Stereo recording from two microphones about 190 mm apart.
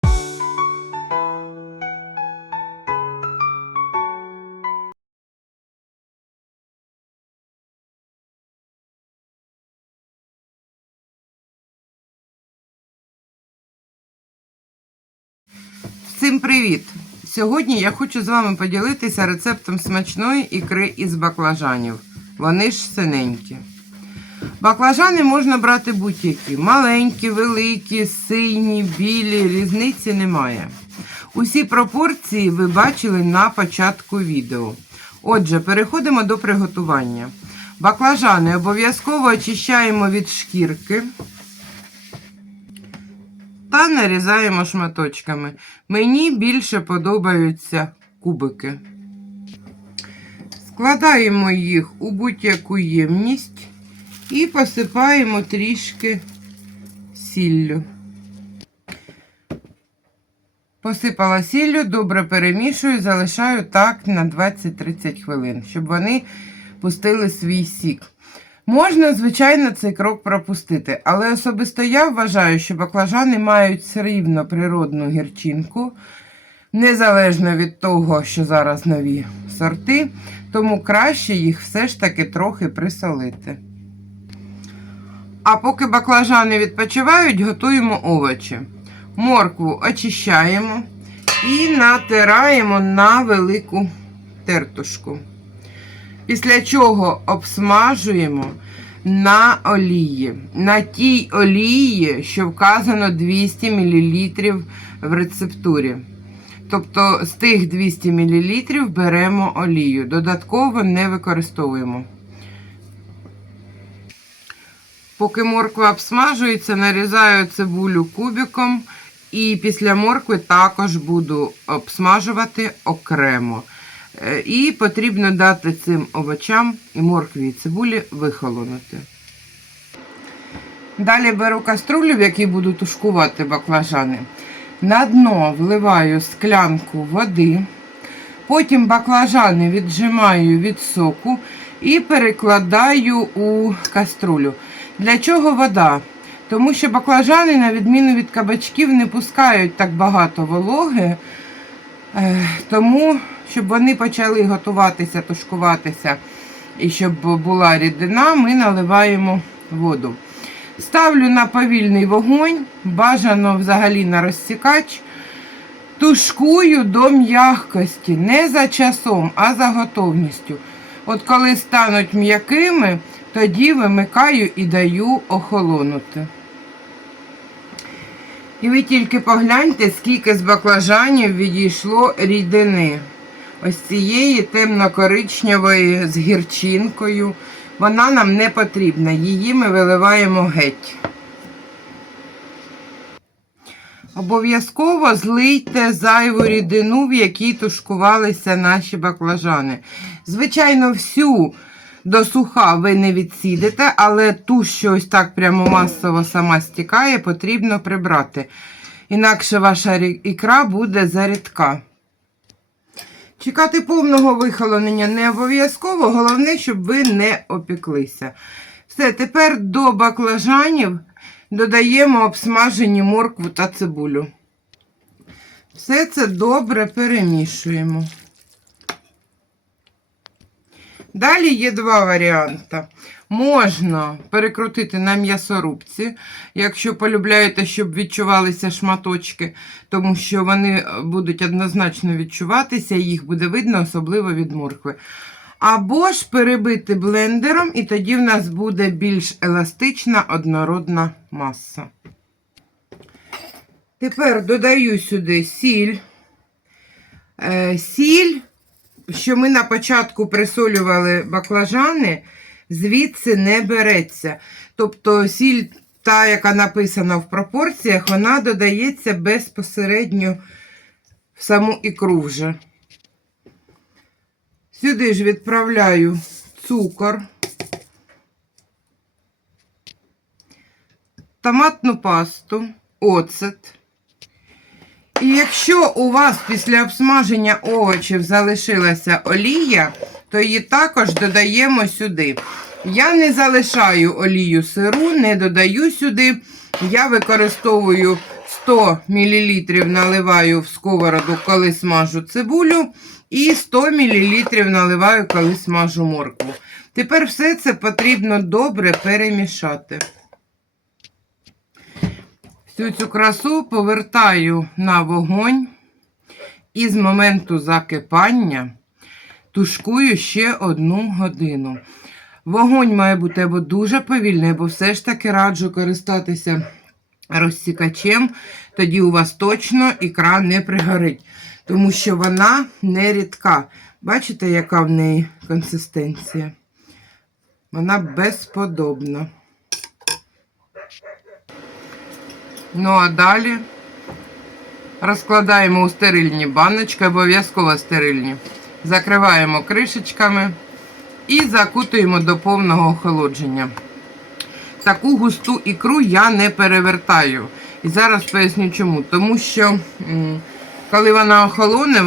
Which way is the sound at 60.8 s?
10° right (ahead or behind).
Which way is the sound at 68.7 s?
10° right (ahead or behind).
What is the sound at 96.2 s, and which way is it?
Speech, 10° right (ahead or behind).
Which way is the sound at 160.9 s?
10° right (ahead or behind).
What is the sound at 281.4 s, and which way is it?
Speech, 5° right (ahead or behind).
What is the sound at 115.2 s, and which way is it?
A man's voice, 5° right (ahead or behind).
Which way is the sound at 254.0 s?
10° right (ahead or behind).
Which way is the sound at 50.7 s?
10° right (ahead or behind).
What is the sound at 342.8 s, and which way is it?
Speech, 5° right (ahead or behind).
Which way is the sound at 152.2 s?
10° right (ahead or behind).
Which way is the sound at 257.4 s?
15° right (ahead or behind).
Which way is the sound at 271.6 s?
10° right (ahead or behind).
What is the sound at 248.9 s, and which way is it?
Speech, 10° right (ahead or behind).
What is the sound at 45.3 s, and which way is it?
Speech, 10° right (ahead or behind).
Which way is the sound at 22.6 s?
10° right (ahead or behind).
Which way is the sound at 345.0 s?
10° right (ahead or behind).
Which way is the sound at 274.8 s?
15° right (ahead or behind).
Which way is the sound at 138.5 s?
10° right (ahead or behind).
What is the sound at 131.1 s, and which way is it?
A man's voice, 10° right (ahead or behind).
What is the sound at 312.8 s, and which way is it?
Speech, 10° right (ahead or behind).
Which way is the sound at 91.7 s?
10° right (ahead or behind).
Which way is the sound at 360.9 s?
10° right (ahead or behind).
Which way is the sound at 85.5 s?
5° right (ahead or behind).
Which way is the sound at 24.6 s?
5° right (ahead or behind).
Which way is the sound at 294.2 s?
15° right (ahead or behind).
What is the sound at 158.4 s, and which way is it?
Speech, 5° right (ahead or behind).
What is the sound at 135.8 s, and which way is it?
Speech, 10° right (ahead or behind).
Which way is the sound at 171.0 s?
5° right (ahead or behind).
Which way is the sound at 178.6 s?
10° right (ahead or behind).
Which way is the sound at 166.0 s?
10° right (ahead or behind).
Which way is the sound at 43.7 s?
10° right (ahead or behind).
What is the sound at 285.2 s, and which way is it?
Speech, 15° right (ahead or behind).